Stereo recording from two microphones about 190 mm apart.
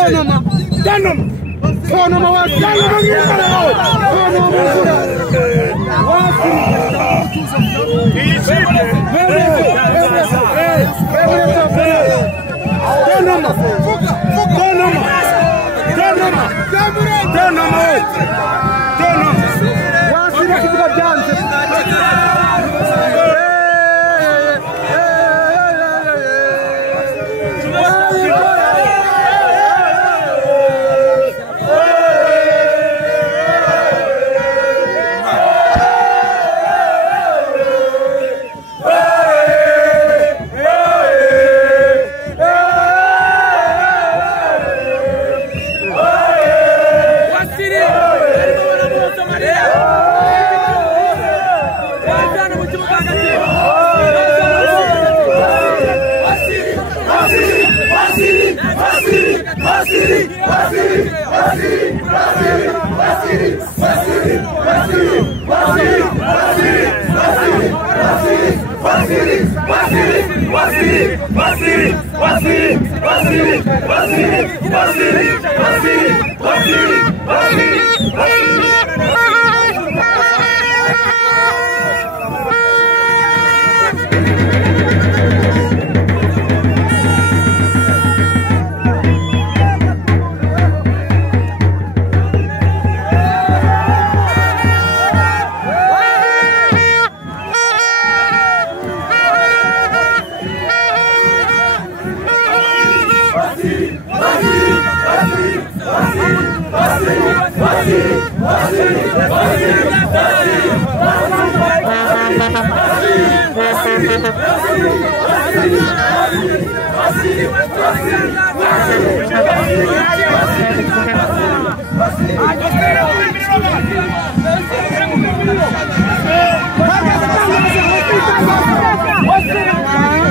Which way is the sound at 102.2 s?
35° right (ahead or behind).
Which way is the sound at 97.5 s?
40° right (ahead or behind).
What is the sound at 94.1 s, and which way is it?
Music, 55° left (ahead or behind).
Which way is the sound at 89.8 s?
70° left (ahead or behind).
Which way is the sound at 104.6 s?
15° right (ahead or behind).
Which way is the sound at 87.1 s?
40° left (ahead or behind).